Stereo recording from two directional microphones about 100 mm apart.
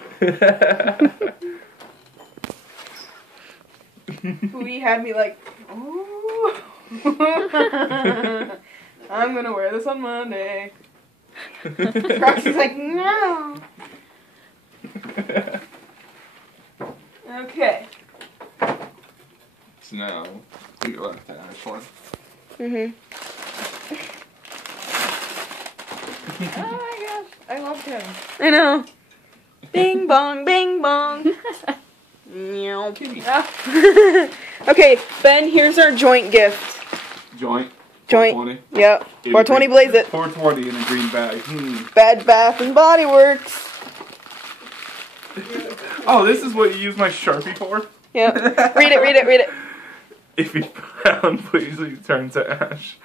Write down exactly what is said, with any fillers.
We had me like, ooh. I'm gonna wear this on Monday. Roxy's like, no. Okay. So now, you go back to the next one. Mm-hmm. Oh my gosh, I loved him. I know. Bing bong, bing bong. Okay, Ben, here's our joint gift. Joint? Joint. four twenty? Yep. four twenty blaze it. four twenty in a green bag. Hmm. Bed Bath and Body Works. Oh, this is what you use my Sharpie for? Yep. Read it, read it, read it. If you frown, please turn to ash.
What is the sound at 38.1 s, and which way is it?
Speech, 30° right (ahead or behind).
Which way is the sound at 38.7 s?
15° right (ahead or behind).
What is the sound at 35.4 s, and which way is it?
A woman's voice, 90° right.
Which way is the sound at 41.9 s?
30° right (ahead or behind).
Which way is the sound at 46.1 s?
30° right (ahead or behind).